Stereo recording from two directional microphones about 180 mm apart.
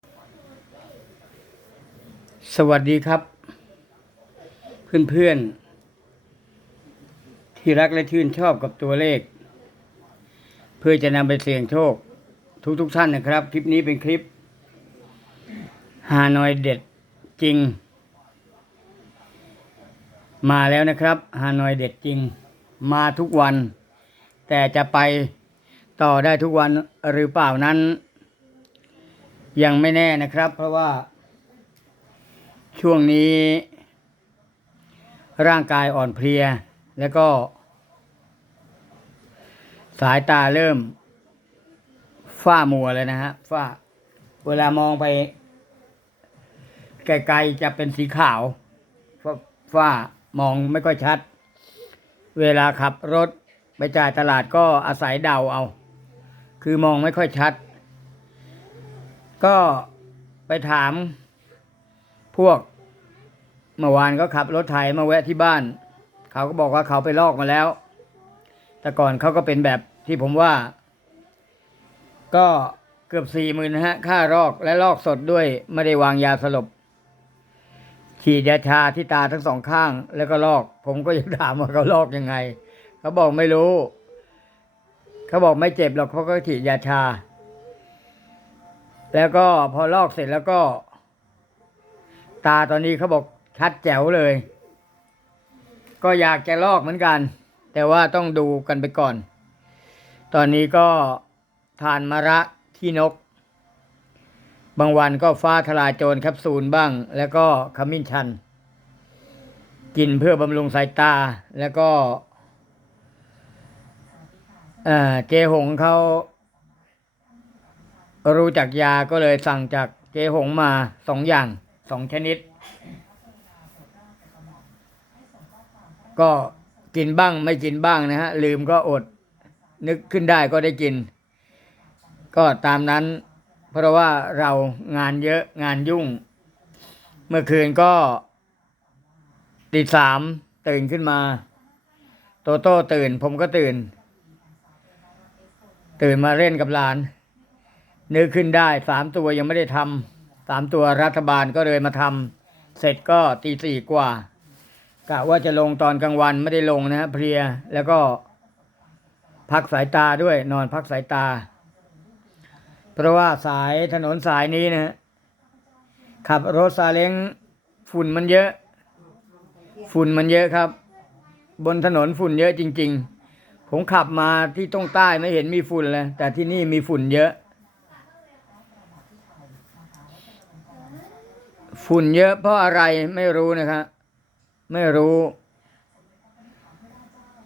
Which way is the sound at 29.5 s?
5° left (ahead or behind).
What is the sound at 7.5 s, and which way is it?
Speech, 5° left (ahead or behind).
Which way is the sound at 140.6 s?
15° left (ahead or behind).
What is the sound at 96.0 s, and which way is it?
Speech, 10° left (ahead or behind).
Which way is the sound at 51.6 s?
20° left (ahead or behind).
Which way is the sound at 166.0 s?
15° left (ahead or behind).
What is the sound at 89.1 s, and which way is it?
A man's voice, 10° left (ahead or behind).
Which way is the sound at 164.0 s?
15° left (ahead or behind).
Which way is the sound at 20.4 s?
5° left (ahead or behind).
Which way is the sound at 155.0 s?
20° left (ahead or behind).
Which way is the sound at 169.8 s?
10° left (ahead or behind).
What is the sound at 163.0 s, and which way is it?
Speech, 10° left (ahead or behind).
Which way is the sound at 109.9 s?
10° left (ahead or behind).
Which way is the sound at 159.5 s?
10° left (ahead or behind).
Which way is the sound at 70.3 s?
5° left (ahead or behind).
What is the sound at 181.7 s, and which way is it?
Speech, centre (ahead or behind).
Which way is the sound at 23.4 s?
5° left (ahead or behind).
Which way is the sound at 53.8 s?
15° left (ahead or behind).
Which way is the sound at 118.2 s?
10° left (ahead or behind).